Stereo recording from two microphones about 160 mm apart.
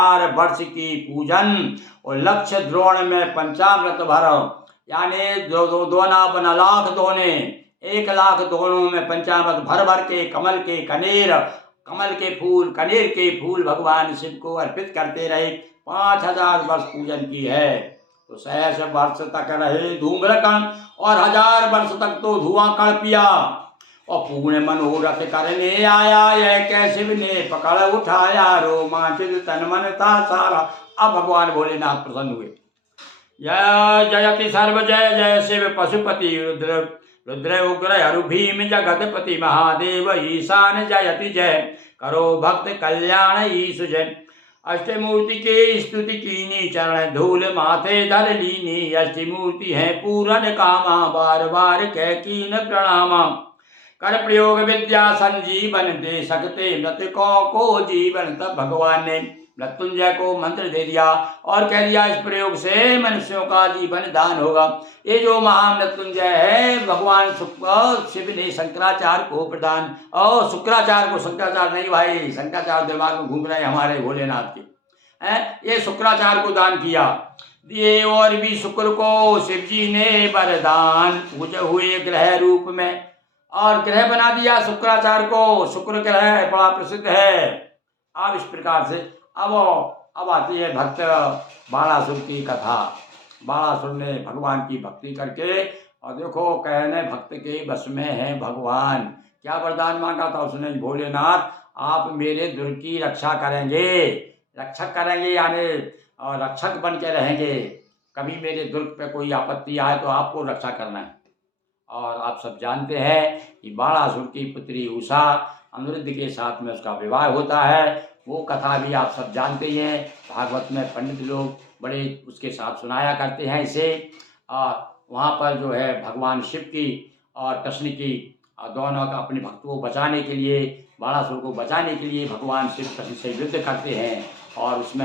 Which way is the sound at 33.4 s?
10° left (ahead or behind).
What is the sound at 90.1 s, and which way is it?
A man's voice, 20° left (ahead or behind).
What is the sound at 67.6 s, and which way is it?
A man's voice, 20° left (ahead or behind).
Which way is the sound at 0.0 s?
20° left (ahead or behind).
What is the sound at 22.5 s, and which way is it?
A man's voice, 25° left (ahead or behind).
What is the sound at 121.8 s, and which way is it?
A man's voice, 15° left (ahead or behind).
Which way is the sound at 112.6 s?
15° left (ahead or behind).